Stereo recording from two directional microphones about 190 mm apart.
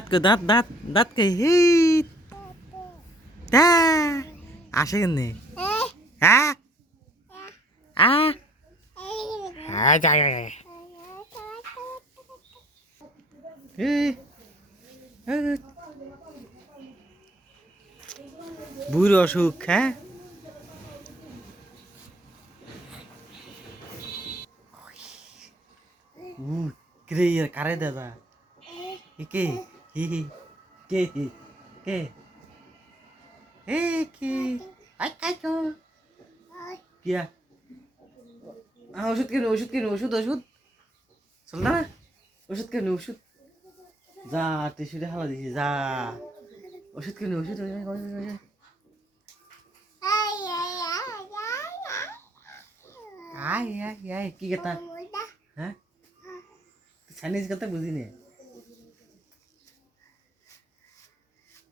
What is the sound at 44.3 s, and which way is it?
Speech, centre (ahead or behind).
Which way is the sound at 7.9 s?
30° left (ahead or behind).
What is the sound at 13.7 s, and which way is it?
Speech, centre (ahead or behind).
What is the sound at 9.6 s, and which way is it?
A child's voice, 35° left (ahead or behind).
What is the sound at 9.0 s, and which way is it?
Babbling, 5° left (ahead or behind).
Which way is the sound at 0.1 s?
25° left (ahead or behind).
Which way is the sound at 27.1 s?
5° right (ahead or behind).